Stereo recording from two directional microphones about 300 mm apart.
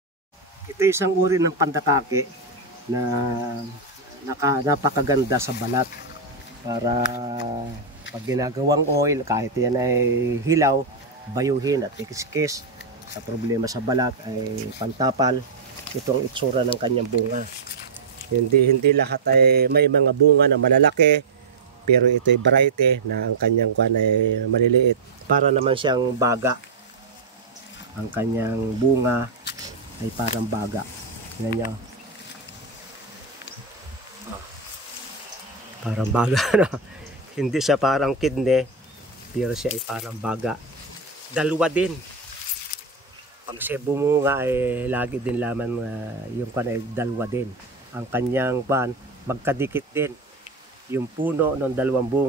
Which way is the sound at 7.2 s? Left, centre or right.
Centre.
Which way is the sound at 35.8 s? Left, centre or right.
Centre.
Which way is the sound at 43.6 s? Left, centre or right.
Centre.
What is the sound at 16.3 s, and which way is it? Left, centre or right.
Speech, centre.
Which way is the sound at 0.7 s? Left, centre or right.
Centre.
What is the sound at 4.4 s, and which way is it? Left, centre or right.
Speech, centre.